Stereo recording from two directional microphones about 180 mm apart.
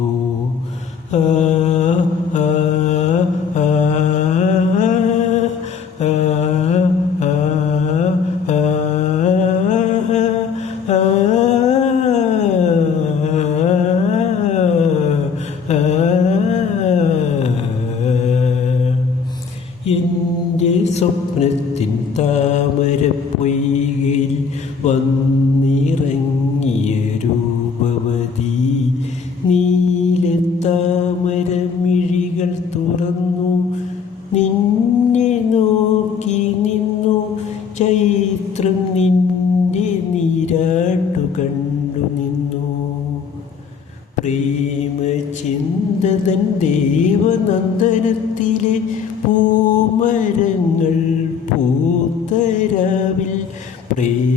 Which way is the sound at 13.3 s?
40° left (ahead or behind).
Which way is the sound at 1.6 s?
40° left (ahead or behind).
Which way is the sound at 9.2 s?
40° left (ahead or behind).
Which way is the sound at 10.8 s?
40° left (ahead or behind).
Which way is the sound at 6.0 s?
40° left (ahead or behind).